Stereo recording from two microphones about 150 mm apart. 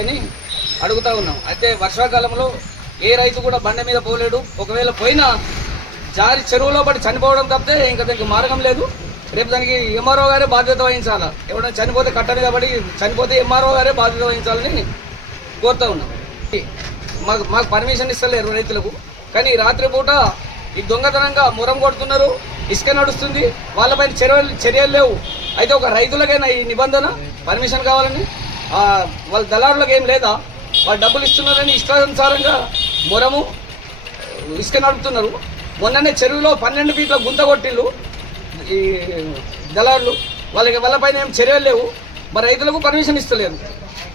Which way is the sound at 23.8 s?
30° right (ahead or behind).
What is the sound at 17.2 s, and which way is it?
Speech, 30° right (ahead or behind).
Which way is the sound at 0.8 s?
35° right (ahead or behind).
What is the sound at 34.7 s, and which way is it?
A man's voice, 30° right (ahead or behind).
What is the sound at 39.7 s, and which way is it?
A man's voice, 30° right (ahead or behind).